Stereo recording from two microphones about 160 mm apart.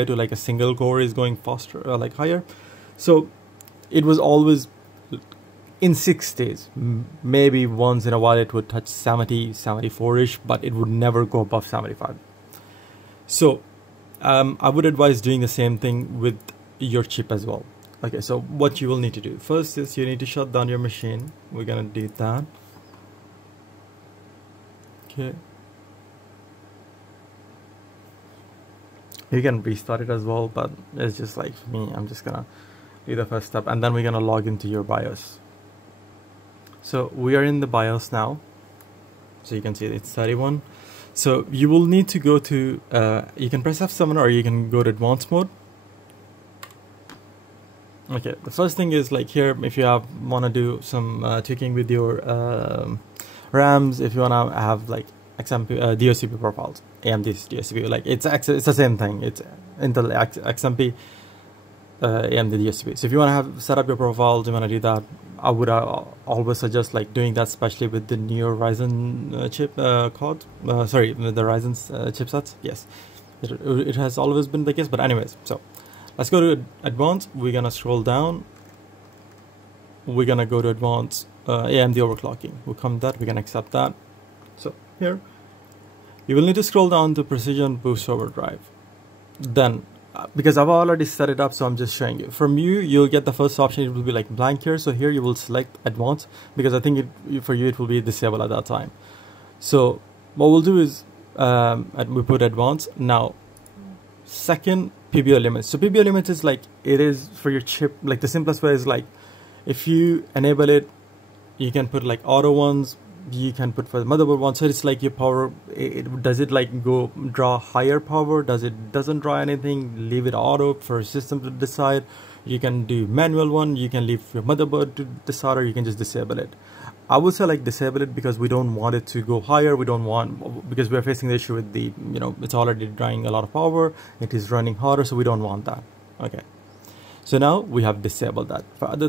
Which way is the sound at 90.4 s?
15° right (ahead or behind).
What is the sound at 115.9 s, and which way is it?
Speech, 15° right (ahead or behind).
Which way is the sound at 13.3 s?
50° right (ahead or behind).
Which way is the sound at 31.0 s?
15° right (ahead or behind).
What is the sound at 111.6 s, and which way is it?
Speech, 40° right (ahead or behind).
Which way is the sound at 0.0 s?
35° right (ahead or behind).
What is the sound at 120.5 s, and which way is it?
Speech, 45° right (ahead or behind).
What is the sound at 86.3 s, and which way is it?
Speech, 45° right (ahead or behind).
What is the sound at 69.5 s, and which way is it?
Speech, 50° right (ahead or behind).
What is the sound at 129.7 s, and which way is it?
A man's voice, 10° right (ahead or behind).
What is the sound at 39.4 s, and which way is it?
Speech, 65° right (ahead or behind).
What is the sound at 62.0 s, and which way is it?
Speech, 30° right (ahead or behind).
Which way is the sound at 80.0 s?
40° right (ahead or behind).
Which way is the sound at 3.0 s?
55° right (ahead or behind).